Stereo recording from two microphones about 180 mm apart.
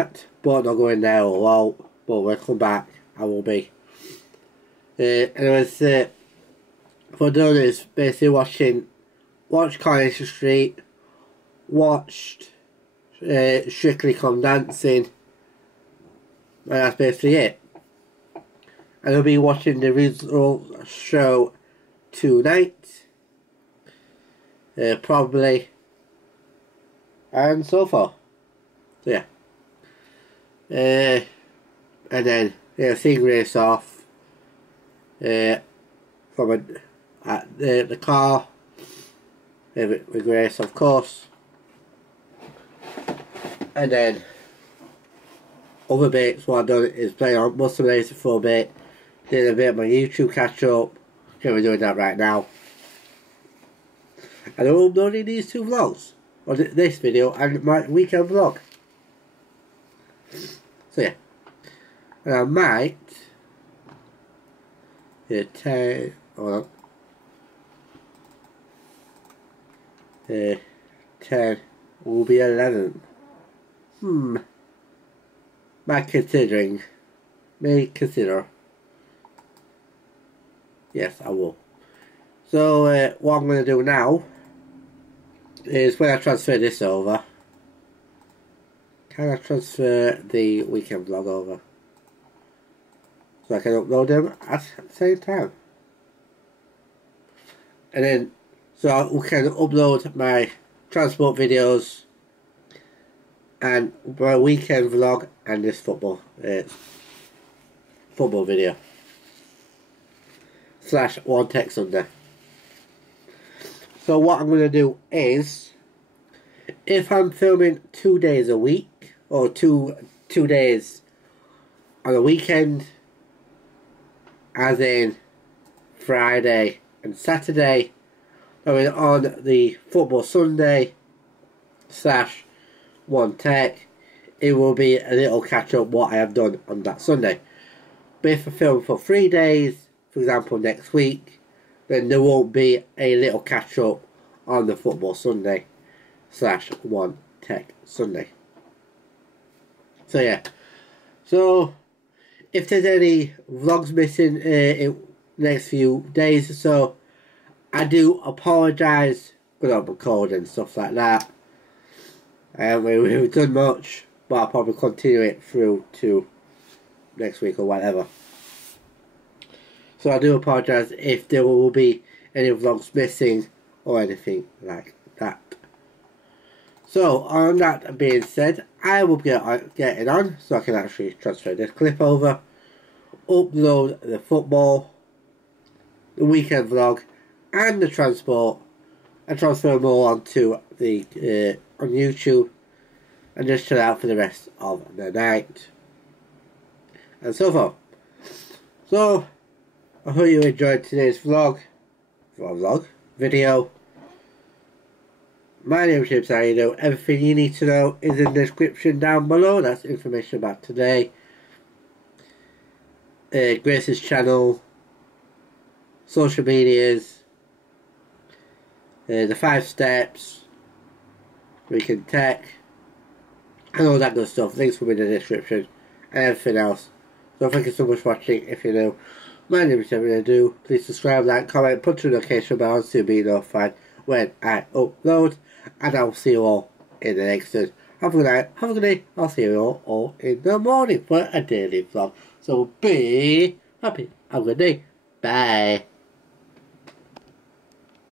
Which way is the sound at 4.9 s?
5° left (ahead or behind).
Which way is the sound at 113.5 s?
5° left (ahead or behind).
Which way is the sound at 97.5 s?
5° left (ahead or behind).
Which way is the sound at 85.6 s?
10° left (ahead or behind).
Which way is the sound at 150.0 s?
5° left (ahead or behind).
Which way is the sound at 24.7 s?
5° left (ahead or behind).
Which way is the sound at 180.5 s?
5° left (ahead or behind).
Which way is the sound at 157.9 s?
5° left (ahead or behind).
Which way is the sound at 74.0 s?
25° left (ahead or behind).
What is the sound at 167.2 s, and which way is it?
Speech, 5° left (ahead or behind).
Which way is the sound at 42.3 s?
10° left (ahead or behind).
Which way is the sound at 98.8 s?
10° left (ahead or behind).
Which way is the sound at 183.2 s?
5° left (ahead or behind).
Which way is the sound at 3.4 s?
5° left (ahead or behind).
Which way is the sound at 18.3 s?
5° left (ahead or behind).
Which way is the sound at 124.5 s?
5° left (ahead or behind).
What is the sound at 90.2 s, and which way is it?
Speech, 5° left (ahead or behind).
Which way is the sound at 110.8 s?
5° left (ahead or behind).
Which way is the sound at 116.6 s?
5° left (ahead or behind).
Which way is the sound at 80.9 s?
5° left (ahead or behind).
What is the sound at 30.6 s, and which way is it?
Speech, 10° left (ahead or behind).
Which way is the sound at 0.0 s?
5° left (ahead or behind).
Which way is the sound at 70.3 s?
5° left (ahead or behind).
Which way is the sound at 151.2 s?
5° left (ahead or behind).